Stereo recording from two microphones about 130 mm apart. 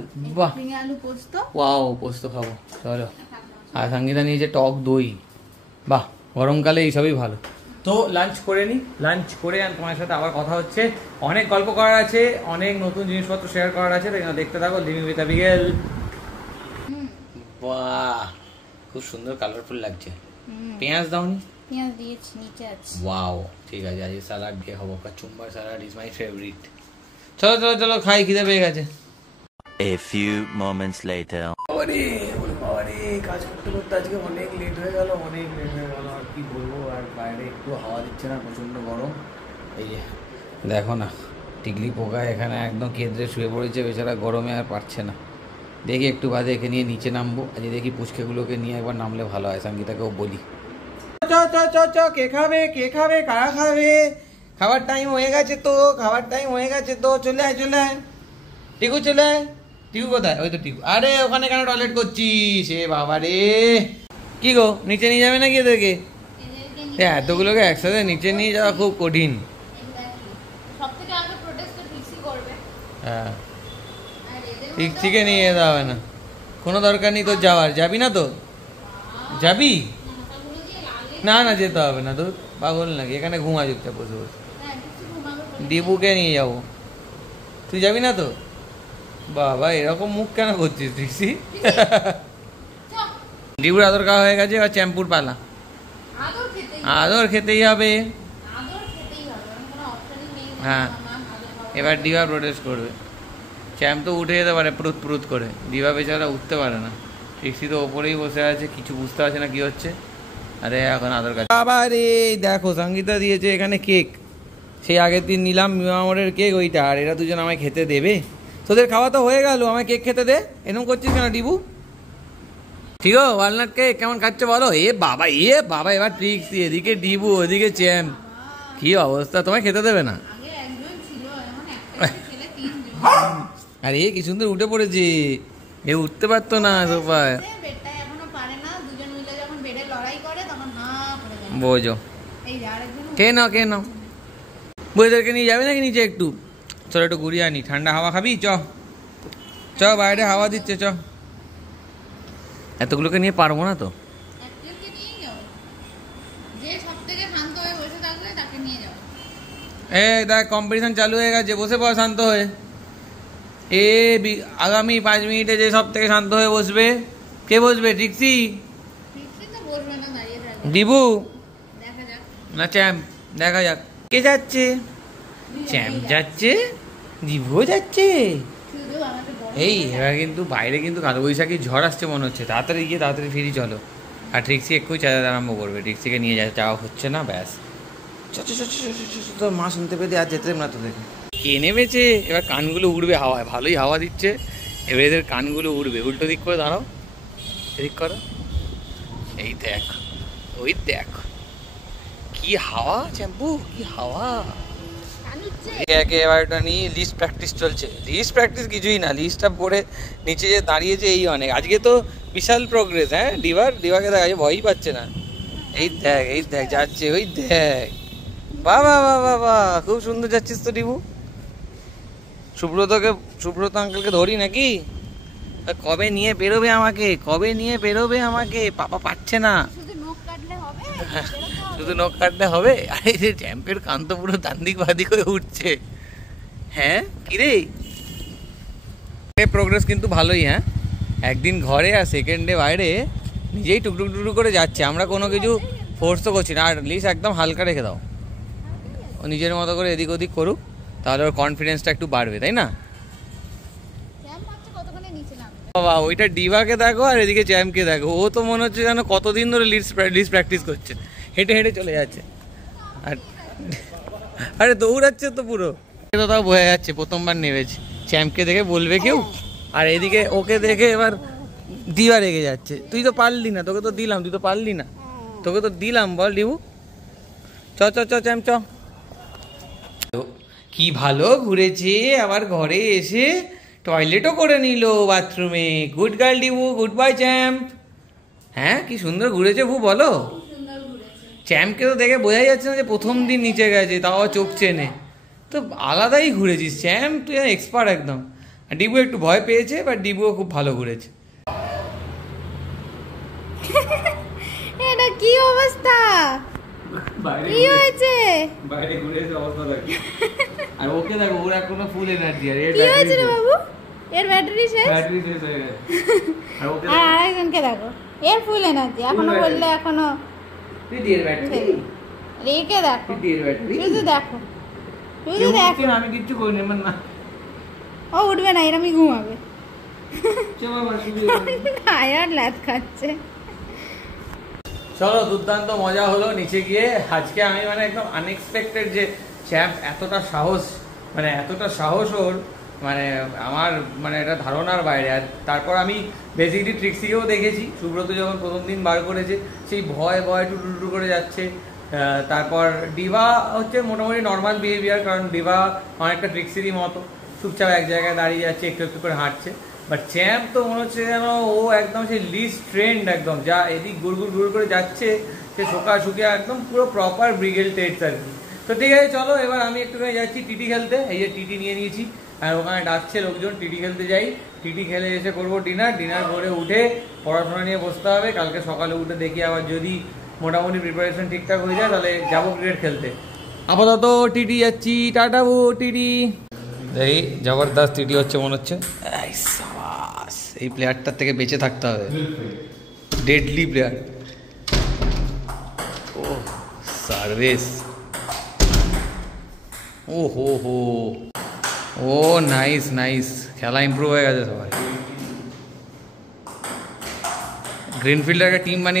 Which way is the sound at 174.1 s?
10° left (ahead or behind).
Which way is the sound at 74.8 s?
5° left (ahead or behind).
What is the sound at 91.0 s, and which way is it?
Speech, centre (ahead or behind).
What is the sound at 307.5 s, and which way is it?
A child's voice, 15° left (ahead or behind).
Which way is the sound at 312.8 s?
20° left (ahead or behind).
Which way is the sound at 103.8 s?
Centre (ahead or behind).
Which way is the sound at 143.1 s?
25° left (ahead or behind).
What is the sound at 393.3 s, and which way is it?
Speech, 5° right (ahead or behind).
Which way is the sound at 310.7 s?
45° left (ahead or behind).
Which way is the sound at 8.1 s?
25° left (ahead or behind).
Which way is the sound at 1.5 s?
Centre (ahead or behind).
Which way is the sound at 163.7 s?
5° left (ahead or behind).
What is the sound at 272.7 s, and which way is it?
Speech, 5° right (ahead or behind).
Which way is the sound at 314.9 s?
40° left (ahead or behind).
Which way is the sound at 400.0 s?
5° left (ahead or behind).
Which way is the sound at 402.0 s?
5° left (ahead or behind).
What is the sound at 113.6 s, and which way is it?
Speech, 20° left (ahead or behind).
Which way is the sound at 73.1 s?
Centre (ahead or behind).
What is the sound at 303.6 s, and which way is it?
Child singing, 15° left (ahead or behind).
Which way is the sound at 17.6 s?
Centre (ahead or behind).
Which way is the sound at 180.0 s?
10° left (ahead or behind).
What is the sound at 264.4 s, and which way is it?
Speech, 5° right (ahead or behind).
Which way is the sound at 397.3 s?
5° left (ahead or behind).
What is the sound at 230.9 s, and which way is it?
Speech, centre (ahead or behind).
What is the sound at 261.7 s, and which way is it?
A man's voice, 25° right (ahead or behind).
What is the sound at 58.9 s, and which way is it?
Speech, 10° left (ahead or behind).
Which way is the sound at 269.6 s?
10° right (ahead or behind).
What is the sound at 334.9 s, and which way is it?
Speech, 15° left (ahead or behind).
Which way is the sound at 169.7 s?
90° left.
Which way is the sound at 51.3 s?
20° left (ahead or behind).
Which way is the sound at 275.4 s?
Centre (ahead or behind).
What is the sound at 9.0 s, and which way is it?
A man's voice, 15° left (ahead or behind).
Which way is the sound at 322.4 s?
15° left (ahead or behind).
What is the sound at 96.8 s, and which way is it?
Speech, centre (ahead or behind).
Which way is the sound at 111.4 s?
15° left (ahead or behind).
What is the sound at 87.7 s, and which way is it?
A man's voice, centre (ahead or behind).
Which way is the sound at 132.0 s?
30° left (ahead or behind).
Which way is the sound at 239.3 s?
5° left (ahead or behind).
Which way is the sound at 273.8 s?
5° right (ahead or behind).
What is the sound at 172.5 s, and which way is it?
Speech, 5° left (ahead or behind).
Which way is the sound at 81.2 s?
10° right (ahead or behind).